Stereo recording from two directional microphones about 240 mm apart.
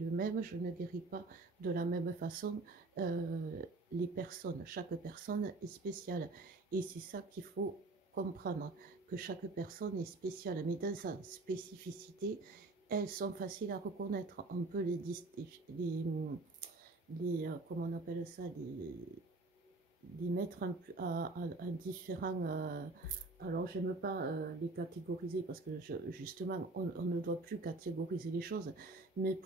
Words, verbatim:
lui-même, je ne guéris pas de la même façon euh, les personnes. Chaque personne est spéciale. Et c'est ça qu'il faut comprendre, que chaque personne est spéciale. Mais dans sa spécificité, elles sont faciles à reconnaître. On peut les... les, les comment on appelle ça, les, les mettre à, à, à différents... Euh, alors, je n'aime pas euh, les catégoriser parce que je, justement, on, on ne doit plus catégoriser les choses. Mais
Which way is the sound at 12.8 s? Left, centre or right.
Right.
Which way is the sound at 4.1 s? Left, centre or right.
Right.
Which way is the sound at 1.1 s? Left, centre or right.
Right.